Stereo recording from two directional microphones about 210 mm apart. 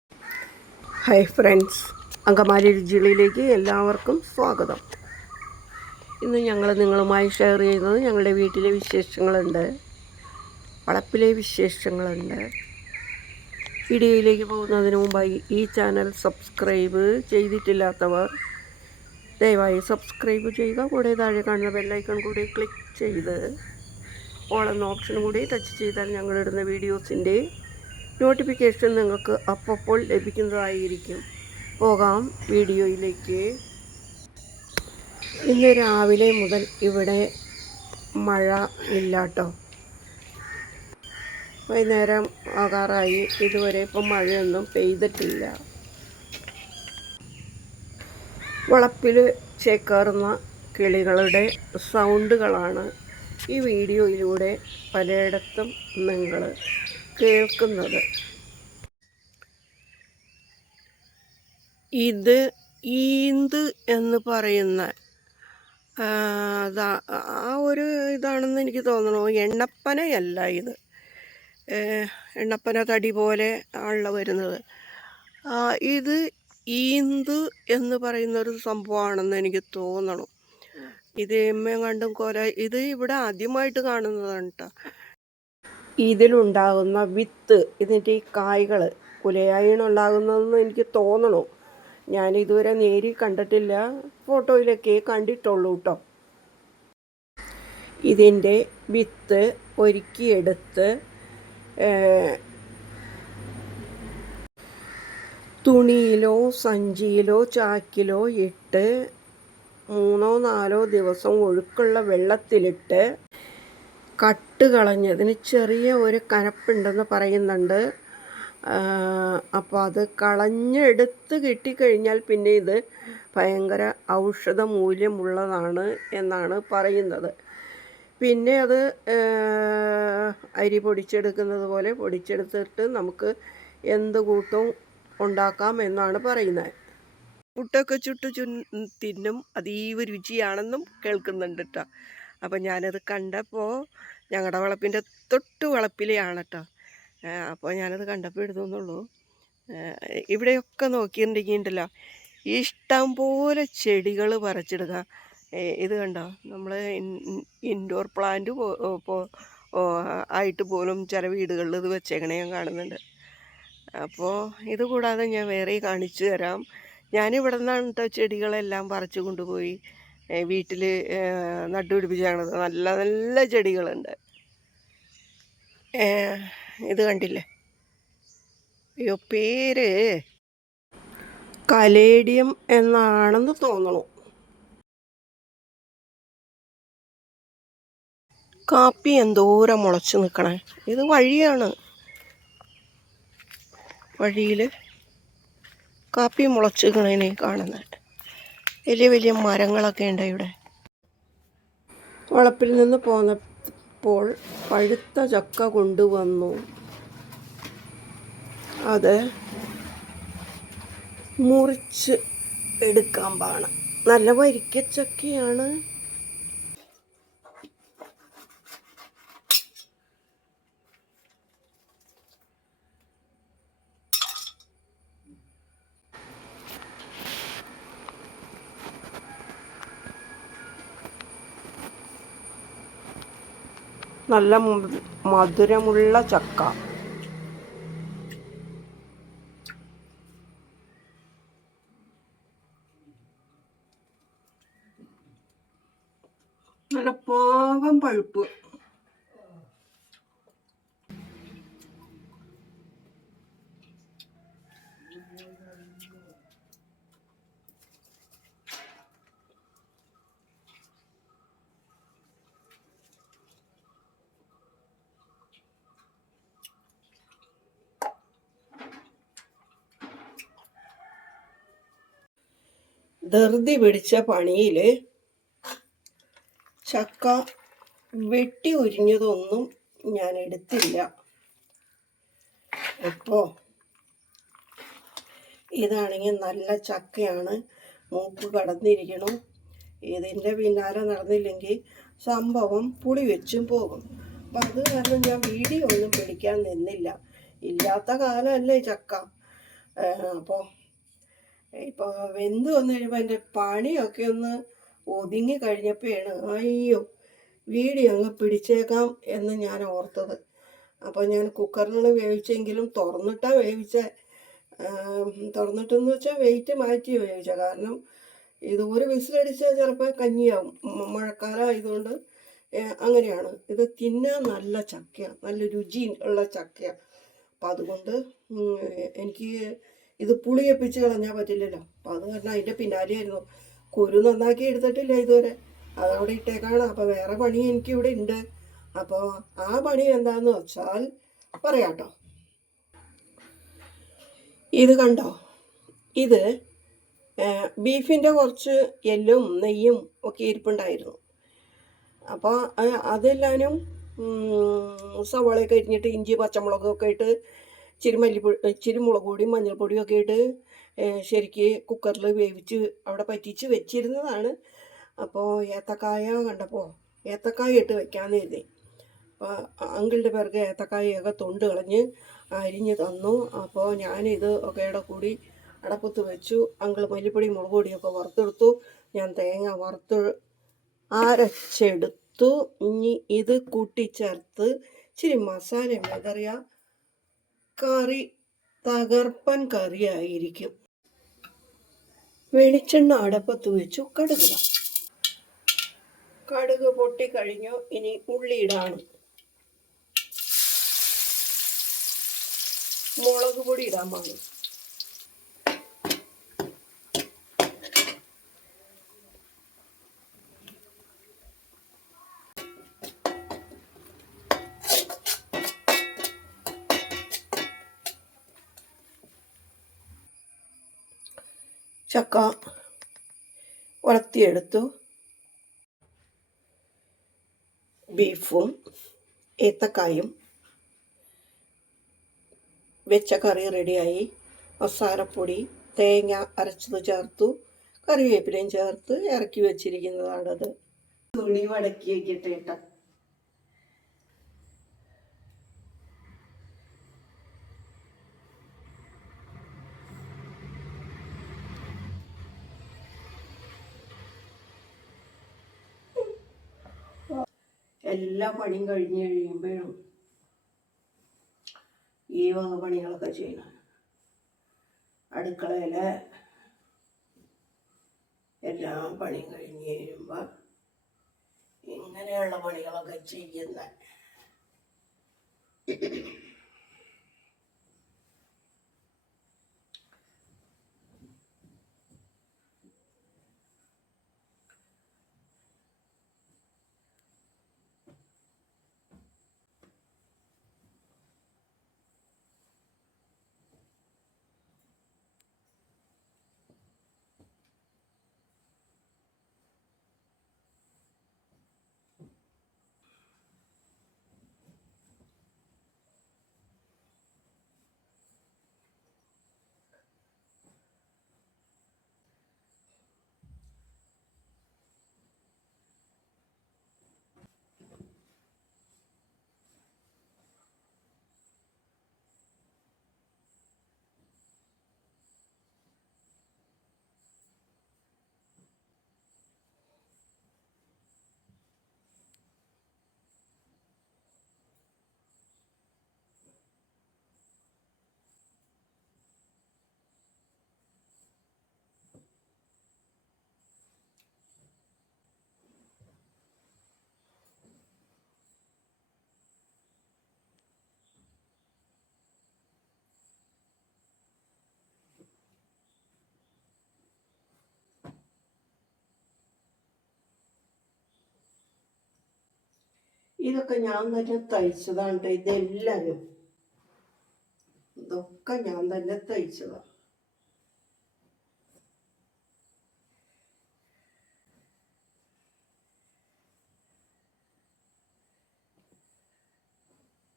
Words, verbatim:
Hi friends, Angamaly രുചികളിലേക്ക് എല്ലാവർക്കും സ്വാഗതം. ഇന്ന് ഞങ്ങൾ നിങ്ങളുമായി ഷെയർ ചെയ്യുന്നത് ഞങ്ങളുടെ വീട്ടിലെ വിശേഷങ്ങളുണ്ട്, വളപ്പിലെ വിശേഷങ്ങളുണ്ട്. വീഡിയോയിലേക്ക് പോകുന്നതിന് മുമ്പായി ഈ ചാനൽ സബ്സ്ക്രൈബ് ചെയ്തിട്ടില്ലാത്തവർ ദയവായി സബ്സ്ക്രൈബ് ചെയ്യുക. കൂടെ താഴെ കാണുന്ന ബെല്ലൈക്കൺ കൂടി ക്ലിക്ക് ചെയ്ത് ഓൾ എന്ന ഓപ്ഷൻ കൂടി ടച്ച് ചെയ്താൽ ഞങ്ങളിടുന്ന വീഡിയോസിൻ്റെ നോട്ടിഫിക്കേഷൻ നിങ്ങൾക്ക് അപ്പോൾ ലഭിക്കുന്നതായിരിക്കും. പോകാം വീഡിയോയിലേക്ക്. ഇന്ന് രാവിലെ മുതൽ ഇവിടെ മഴ ഇല്ലാട്ടോ. വൈകുന്നേരം ആകാറായി, ഇതുവരെ ഇപ്പം മഴയൊന്നും പെയ്തിട്ടില്ല. വളപ്പിൽ ചേക്കേറുന്ന കിളികളുടെ സൗണ്ടുകളാണ് ഈ വീഡിയോയിലൂടെ പലയിടത്തും നിങ്ങൾ കേൾക്കുന്നത്. ഇത് ഈന്ത് എന്ന് പറയുന്ന ആ ഒരു ഇതാണെന്ന് എനിക്ക് തോന്നുന്നു. എണ്ണപ്പനയല്ല ഇത്. എണ്ണപ്പന തടി പോലെ ആണല്ലോ വരുന്നത്. ഇത് ഈന്ത് എന്ന് പറയുന്നൊരു സംഭവമാണെന്ന് എനിക്ക് തോന്നണം. ഇത് എമ്മയും കണ്ടും കോല ഇത് ഇവിടെ ആദ്യമായിട്ട് കാണുന്നതാണ് കേട്ടോ. ഇതിലുണ്ടാകുന്ന വിത്ത്, ഇതിൻ്റെ ഈ കായ്കൾ കുലയായിണ് ഉണ്ടാകുന്നതെന്ന് എനിക്ക് തോന്നണു. ഞാനിതുവരെ നേരി കണ്ടിട്ടില്ല, ഫോട്ടോയിലൊക്കെ കണ്ടിട്ടുള്ളൂ കേട്ടോ. ഇതിൻ്റെ വിത്ത് ഒരുക്കിയെടുത്ത് തുണിയിലോ സഞ്ചിയിലോ ചാക്കിലോ ഇട്ട് മൂന്നോ നാലോ ദിവസം ഒഴുക്കുള്ള വെള്ളത്തിലിട്ട് കട്ട് കളഞ്ഞതിന് ചെറിയ ഒരു കനപ്പുണ്ടെന്ന് പറയുന്നുണ്ട്. അപ്പോൾ അത് കളഞ്ഞെടുത്ത് കിട്ടിക്കഴിഞ്ഞാൽ പിന്നെ ഇത് ഭയങ്കര ഔഷധ മൂല്യമുള്ളതാണ് എന്നാണ് പറയുന്നത്. പിന്നെ അത് അരി പൊടിച്ചെടുക്കുന്നത് പോലെ പൊടിച്ചെടുത്തിട്ട് നമുക്ക് എന്ത് കൂട്ടും ഉണ്ടാക്കാം എന്നാണ് പറയുന്നത്. പുട്ടൊക്കെ ചുട്ട് ചു തിന്നും അതീവ രുചിയാണെന്നും കേൾക്കുന്നുണ്ട് കേട്ടോ. അപ്പം ഞാനത് കണ്ടപ്പോൾ ഞങ്ങളുടെ വളപ്പിൻ്റെ തൊട്ട് വളപ്പിലെയാണ് കേട്ടോ. അപ്പോൾ ഞാനത് കണ്ടപ്പോൾ എടുത്തുന്നുള്ളൂ. ഇവിടെയൊക്കെ നോക്കിയിട്ടുണ്ടെങ്കിൽ ഉണ്ടല്ലോ ഇഷ്ടം പോലെ ചെടികൾ പറിച്ചെടുക്കാം. ഇത് കണ്ടോ, നമ്മൾ ഇൻഡോർ പ്ലാന്റ് ആയിട്ട് പോലും ചില വീടുകളിൽ ഇത് വെച്ചേക്കണേ ഞാൻ കാണുന്നുണ്ട്. അപ്പോൾ ഇത് കൂടാതെ ഞാൻ വേറെ കാണിച്ചു തരാം. ഞാനിവിടെ നിന്നാണ് കേട്ടോ ചെടികളെല്ലാം പറിച്ചു കൊണ്ടുപോയി വീട്ടിൽ നട്ടുപിടിപ്പിച്ചാണ്. നല്ല നല്ല ചെടികളുണ്ട്. ഇത് കണ്ടില്ലേ? അയ്യോ, പേര് കലേഡിയം എന്നാണെന്ന് തോന്നുന്നു. കാപ്പി എന്തോരം മുളച്ച് നിൽക്കണേ. ഇത് വഴിയാണ്. വഴിയിൽ കാപ്പി മുളച്ച് നിൽക്കണേനെ കാണുന്നത്. വലിയ വലിയ മരങ്ങളൊക്കെ ഉണ്ട് ഇവിടെ. വളപ്പിൽ നിന്ന് പോന്നപ്പോൾ പഴുത്ത ചക്ക കൊണ്ടുവന്നു. അത് മുറിച്ച് എടുക്കാൻ പാടാണ്. നല്ല വരിക്കച്ചക്കയാണ്. നല്ല മധുരമുള്ള ചക്ക. നല്ല പാകം പഴുപ്പ്. ധൃതി പിടിച്ച പണിയിൽ ചക്ക വെട്ടി ഉരിഞ്ഞതൊന്നും ഞാൻ എടുത്തില്ല. അപ്പോൾ ഇതാണെങ്കിൽ നല്ല ചക്കയാണ്, മൂക്ക് കടന്നിരിക്കണം. ഇതിൻ്റെ പിന്നാലെ നടന്നില്ലെങ്കിൽ സംഭവം പുളി വെച്ചും പോകും. അപ്പം അത് കാരണം ഞാൻ വീഡിയോ ഒന്നും പിടിക്കാൻ നിന്നില്ല. ഇല്ലാത്ത കാലമല്ലേ ചക്ക. അപ്പോൾ ഇപ്പോൾ വെന്ത് വന്നു കഴിയുമ്പോൾ എൻ്റെ പണിയൊക്കെ ഒന്ന് ഒതുങ്ങി കഴിഞ്ഞപ്പോഴാണ് അയ്യോ വീഡിയോ അങ്ങ് പിടിച്ചേക്കാം എന്ന് ഞാൻ ഓർത്തത്. അപ്പോൾ ഞാൻ കുക്കറിലാണ് വേവിച്ചെങ്കിലും തുറന്നിട്ടാണ് വേവിച്ച തുറന്നിട്ടെന്ന് വെച്ചാൽ വെയിറ്റ് മാറ്റി വേവിച്ച. കാരണം ഇത് ഒരു വിസിലടിച്ചാൽ ചിലപ്പോൾ കഞ്ഞിയാവും, മഴക്കാലം ആയതുകൊണ്ട് അങ്ങനെയാണ്. ഇത് തിന്നാൻ നല്ല ചക്കയാണ്, നല്ല രുചി ഉള്ള ചക്കയാണ്. അപ്പം അതുകൊണ്ട് എനിക്ക് ഇത് പുളിയപ്പിച്ച് കളഞ്ഞാൽ പറ്റില്ലല്ലോ. അപ്പം അത് കാരണം അതിൻ്റെ പിന്നാലെയായിരുന്നു. കുരു നന്നാക്കി എടുത്തിട്ടില്ല ഇതുവരെ, അതവിടെ ഇട്ടേക്കാണ്. അപ്പോൾ വേറെ പണി എനിക്കിവിടെ ഉണ്ട്. അപ്പോൾ ആ പണി എന്താണെന്ന് വെച്ചാൽ പറയാം കേട്ടോ. ഇത് കണ്ടോ, ഇത് ബീഫിൻ്റെ കുറച്ച് എല്ലും നെയ്യും ഒക്കെ ഇരിപ്പുണ്ടായിരുന്നു. അപ്പോൾ അതെല്ലാനും സവാളയൊക്കെ അരിഞ്ഞിട്ട് ഇഞ്ചി പച്ചമുളകൊക്കെ ഇട്ട് ഇച്ചിരി മല്ലിപ്പൊടി ഇച്ചിരി മുളക് പൊടിയും മഞ്ഞൾപ്പൊടിയും ഒക്കെ ഇട്ട് ശരിക്ക് കുക്കറിൽ വേവിച്ച് അവിടെ പറ്റിച്ച് വെച്ചിരുന്നതാണ്. അപ്പോൾ ഏത്തക്കായ കണ്ടപ്പോൾ ഏത്തക്കായ ഇട്ട് വെക്കാമെന്ന് കരുതി. അപ്പോൾ അങ്കിളുടെ പേർക്ക് ഏത്തക്കായൊക്കെ തൊണ്ട് കളഞ്ഞ് അരിഞ്ഞ് തന്നു. അപ്പോൾ ഞാനിത് ഒക്കെ ഇവിടെ കൂടി അടപ്പത്ത് വെച്ചു. അങ്കിൾ മല്ലിപ്പൊടി മുളക് പൊടിയൊക്കെ വറുത്തെടുത്തു. ഞാൻ തേങ്ങ വറുത്ത് അരച്ചെടുത്തു. ഇനി ഇത് കൂട്ടിച്ചേർത്ത് ഇച്ചിരി മസാല വിതറിയ കറി തകർപ്പൻ കറിയായിരിക്കും. വെളിച്ചെണ്ണ അടപ്പത്ത് വെച്ചു. കടുക് കടുക് പൊട്ടിക്കഴിഞ്ഞു. ഇനി ഉള്ളിയിടാണ്. മുളക് പൊടി ഇടാൻ പാടും. ചക്ക വളർത്തിയെടുത്തു. ബീഫും ഏത്തക്കായും വെച്ച കറി റെഡിയായി. മസാലപ്പൊടി തേങ്ങ അരച്ചത് ചേർത്തു, കറിവേപ്പിലയും ചേർത്ത് ഇറക്കി വെച്ചിരിക്കുന്നതാണത്. തുണി മടക്കി വയ്ക്കട്ടേട്ട. എല്ലാ പണിയും കഴിഞ്ഞ് കഴിയുമ്പോഴും ഈ വക പണികളൊക്കെ ചെയ്യണം. അടുക്കളയിലെ എല്ലാ പണിയും കഴിഞ്ഞ് കഴിയുമ്പോൾ ഇങ്ങനെയുള്ള പണികളൊക്കെ ചെയ്യുന്ന ഇതൊക്കെ ഞാൻ തന്നെ തയ്ച്ചതാണ്. ഇതെല്ലാവരും ഇതൊക്കെ ഞാൻ തന്നെ തയ്ച്ചതാണ്.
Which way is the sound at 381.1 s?
15° right (ahead or behind).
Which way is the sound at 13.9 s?
30° right (ahead or behind).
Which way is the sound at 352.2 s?
30° right (ahead or behind).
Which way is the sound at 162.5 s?
Centre (ahead or behind).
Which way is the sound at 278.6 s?
25° right (ahead or behind).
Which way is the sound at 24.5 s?
15° right (ahead or behind).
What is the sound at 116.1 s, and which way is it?
Speech, 20° right (ahead or behind).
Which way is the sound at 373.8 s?
30° right (ahead or behind).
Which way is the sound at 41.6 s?
20° right (ahead or behind).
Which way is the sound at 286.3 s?
25° right (ahead or behind).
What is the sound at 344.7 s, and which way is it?
A woman's voice, 30° right (ahead or behind).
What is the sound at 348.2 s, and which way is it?
Speech, 30° right (ahead or behind).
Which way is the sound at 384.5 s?
30° right (ahead or behind).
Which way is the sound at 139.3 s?
5° right (ahead or behind).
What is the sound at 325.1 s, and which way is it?
Speech, 35° right (ahead or behind).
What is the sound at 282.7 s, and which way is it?
Cutlery, centre (ahead or behind).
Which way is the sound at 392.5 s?
30° right (ahead or behind).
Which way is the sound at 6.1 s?
5° left (ahead or behind).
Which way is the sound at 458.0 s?
15° right (ahead or behind).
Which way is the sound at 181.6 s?
40° right (ahead or behind).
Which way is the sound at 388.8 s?
30° right (ahead or behind).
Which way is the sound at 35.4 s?
20° right (ahead or behind).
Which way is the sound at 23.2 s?
15° right (ahead or behind).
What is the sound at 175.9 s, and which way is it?
Speech, centre (ahead or behind).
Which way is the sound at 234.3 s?
10° right (ahead or behind).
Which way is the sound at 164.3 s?
5° right (ahead or behind).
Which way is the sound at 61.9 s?
5° right (ahead or behind).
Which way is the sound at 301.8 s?
30° right (ahead or behind).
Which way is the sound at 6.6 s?
15° right (ahead or behind).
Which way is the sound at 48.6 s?
15° right (ahead or behind).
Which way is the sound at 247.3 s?
5° left (ahead or behind).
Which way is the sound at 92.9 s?
20° right (ahead or behind).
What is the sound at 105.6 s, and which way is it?
Speech, 20° right (ahead or behind).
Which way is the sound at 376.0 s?
35° right (ahead or behind).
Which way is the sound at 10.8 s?
15° right (ahead or behind).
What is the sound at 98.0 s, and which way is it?
Speech, 20° right (ahead or behind).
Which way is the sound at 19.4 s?
20° right (ahead or behind).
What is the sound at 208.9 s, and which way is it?
Speech, 15° right (ahead or behind).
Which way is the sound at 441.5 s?
15° right (ahead or behind).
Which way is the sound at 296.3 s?
35° right (ahead or behind).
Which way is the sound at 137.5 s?
Centre (ahead or behind).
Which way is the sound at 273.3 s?
30° right (ahead or behind).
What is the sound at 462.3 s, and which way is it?
Speech, 15° right (ahead or behind).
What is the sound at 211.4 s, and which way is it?
Speech, 15° right (ahead or behind).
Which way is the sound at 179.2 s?
5° left (ahead or behind).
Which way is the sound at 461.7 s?
15° right (ahead or behind).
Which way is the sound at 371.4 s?
30° right (ahead or behind).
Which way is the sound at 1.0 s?
15° right (ahead or behind).